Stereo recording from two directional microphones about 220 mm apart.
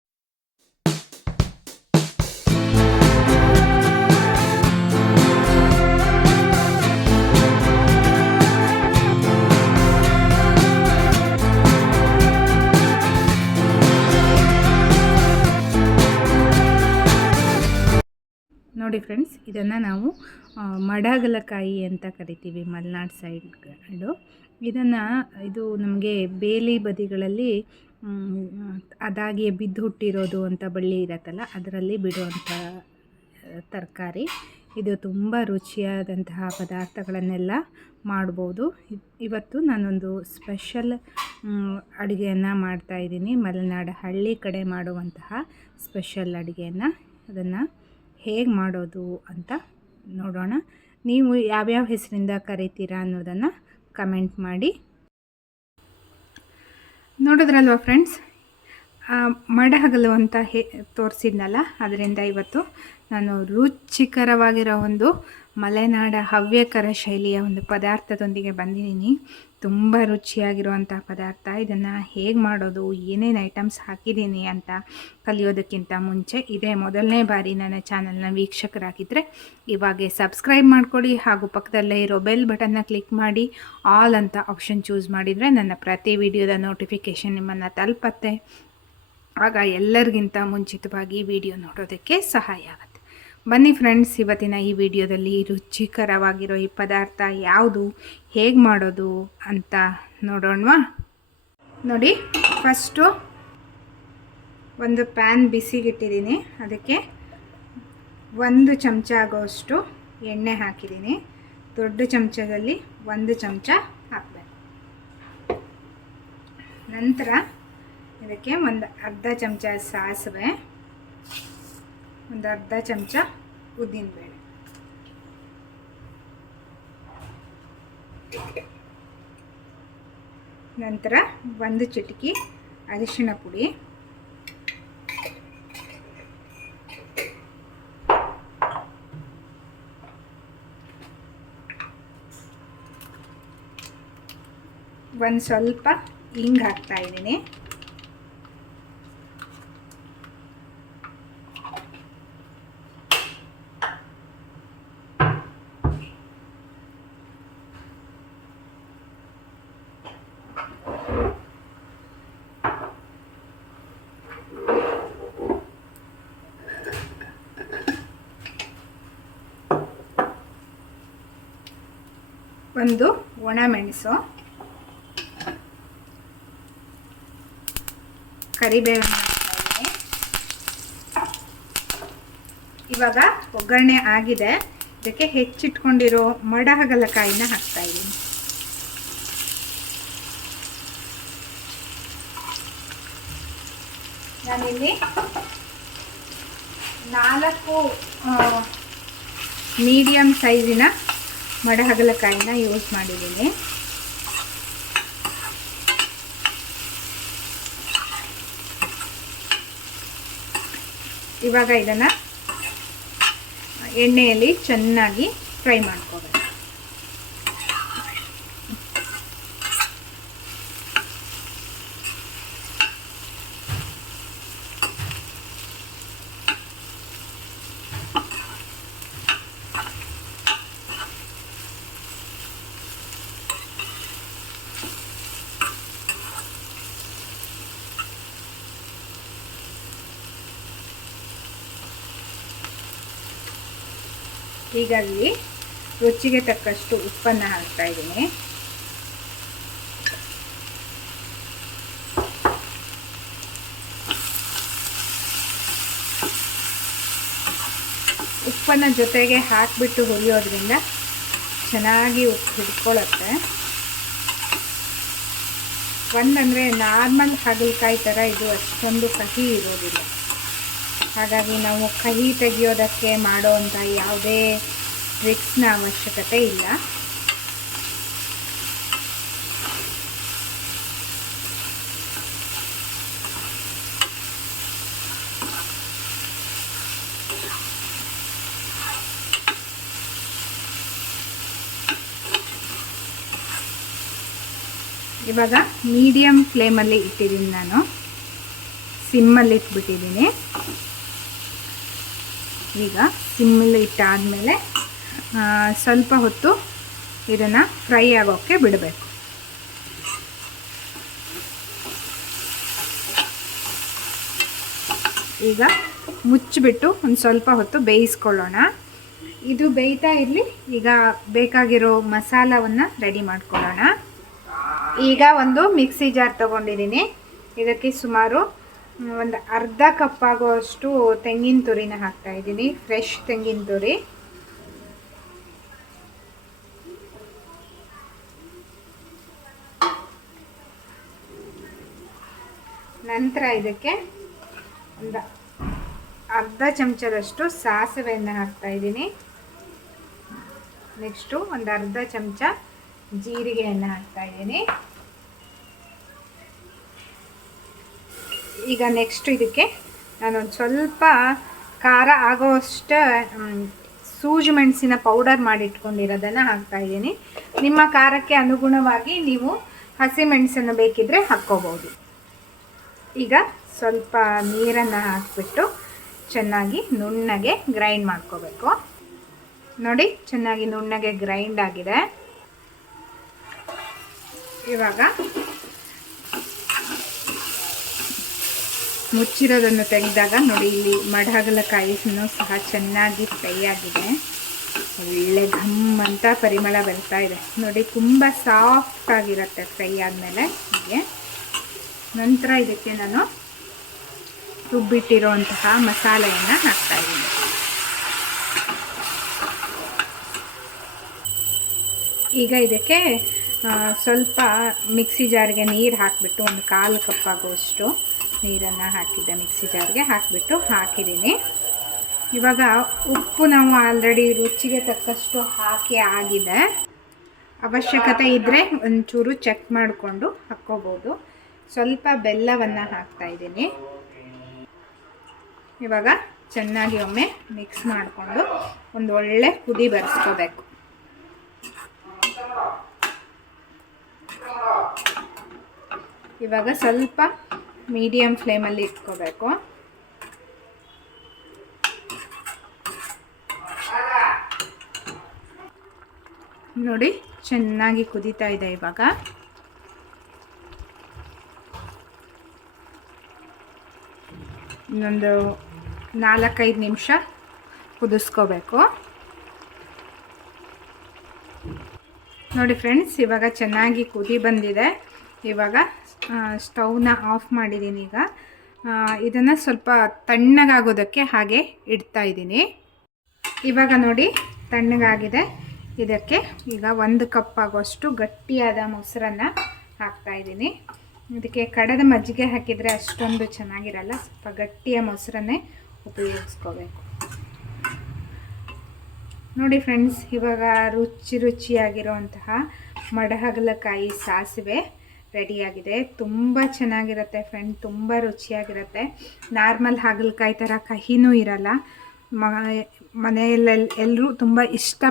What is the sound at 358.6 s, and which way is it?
Speech, centre (ahead or behind).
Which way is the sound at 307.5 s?
55° left (ahead or behind).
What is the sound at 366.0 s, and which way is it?
Speech, 15° left (ahead or behind).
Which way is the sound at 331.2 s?
5° right (ahead or behind).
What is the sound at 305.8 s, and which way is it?
Frying, 55° left (ahead or behind).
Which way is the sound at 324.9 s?
Centre (ahead or behind).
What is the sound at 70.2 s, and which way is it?
Speech, 50° left (ahead or behind).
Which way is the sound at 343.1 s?
5° left (ahead or behind).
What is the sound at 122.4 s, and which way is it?
Speech, 50° left (ahead or behind).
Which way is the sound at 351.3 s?
Centre (ahead or behind).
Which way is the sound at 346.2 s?
Centre (ahead or behind).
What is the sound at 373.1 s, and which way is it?
Speech, 10° left (ahead or behind).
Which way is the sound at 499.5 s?
40° left (ahead or behind).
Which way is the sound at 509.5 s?
45° left (ahead or behind).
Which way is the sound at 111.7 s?
50° left (ahead or behind).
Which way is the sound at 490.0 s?
40° left (ahead or behind).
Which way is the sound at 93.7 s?
50° left (ahead or behind).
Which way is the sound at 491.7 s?
40° left (ahead or behind).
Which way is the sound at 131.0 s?
50° left (ahead or behind).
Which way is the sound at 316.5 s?
55° left (ahead or behind).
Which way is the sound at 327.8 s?
5° right (ahead or behind).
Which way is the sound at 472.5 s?
55° left (ahead or behind).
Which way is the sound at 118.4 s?
55° left (ahead or behind).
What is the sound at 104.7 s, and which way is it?
A woman's voice, 55° left (ahead or behind).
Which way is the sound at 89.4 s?
55° left (ahead or behind).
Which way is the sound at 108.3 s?
50° left (ahead or behind).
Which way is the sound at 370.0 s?
10° left (ahead or behind).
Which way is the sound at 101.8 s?
55° left (ahead or behind).